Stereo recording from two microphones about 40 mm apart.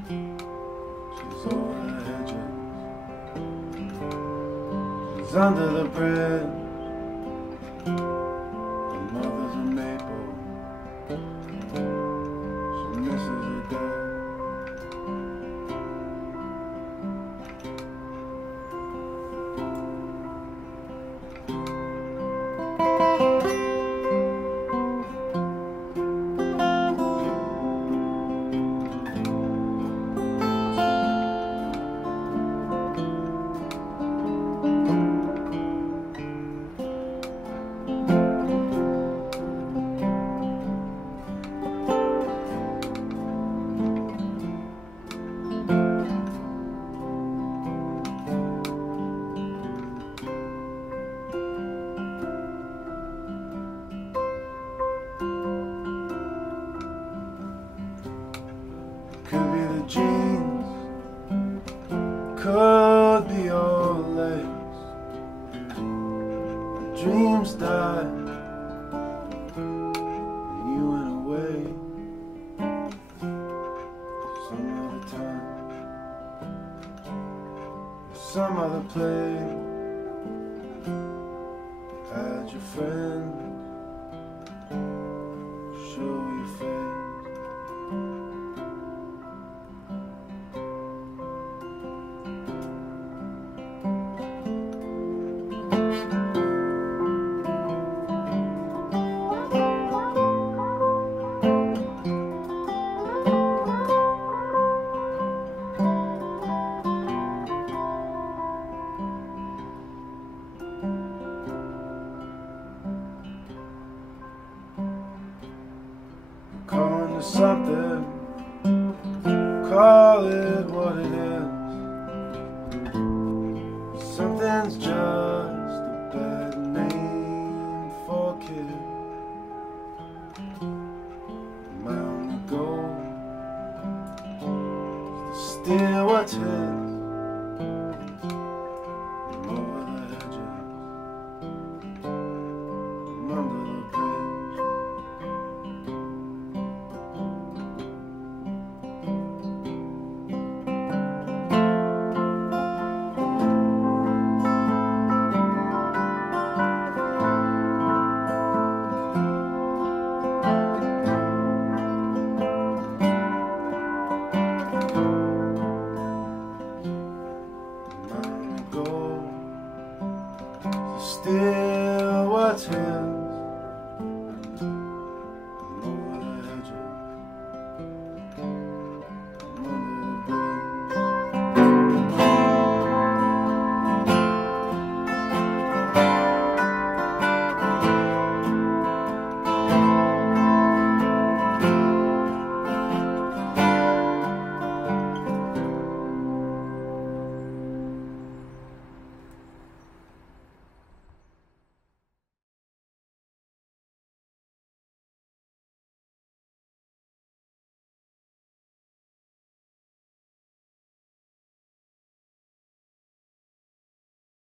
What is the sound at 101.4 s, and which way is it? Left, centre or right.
Music, right.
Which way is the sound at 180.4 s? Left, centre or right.
Centre.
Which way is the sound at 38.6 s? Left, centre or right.
Centre.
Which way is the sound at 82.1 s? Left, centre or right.
Centre.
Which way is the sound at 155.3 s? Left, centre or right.
Centre.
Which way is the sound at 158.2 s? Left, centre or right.
Centre.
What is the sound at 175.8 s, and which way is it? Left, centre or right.
Music, centre.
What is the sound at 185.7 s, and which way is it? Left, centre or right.
Music, centre.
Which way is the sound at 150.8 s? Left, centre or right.
Right.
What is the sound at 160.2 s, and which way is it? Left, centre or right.
Music, centre.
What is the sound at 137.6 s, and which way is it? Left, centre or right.
Music, centre.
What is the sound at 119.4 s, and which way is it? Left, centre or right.
Music, centre.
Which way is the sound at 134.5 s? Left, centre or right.
Centre.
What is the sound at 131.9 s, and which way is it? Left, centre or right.
Music, centre.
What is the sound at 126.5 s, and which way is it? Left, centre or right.
Music, centre.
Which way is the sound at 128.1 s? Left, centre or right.
Centre.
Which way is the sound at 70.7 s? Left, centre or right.
Centre.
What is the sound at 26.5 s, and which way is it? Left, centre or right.
Music, right.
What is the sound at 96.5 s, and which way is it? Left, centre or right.
Music, centre.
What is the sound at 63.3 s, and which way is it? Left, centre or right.
Music, centre.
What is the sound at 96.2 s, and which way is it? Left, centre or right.
Music, centre.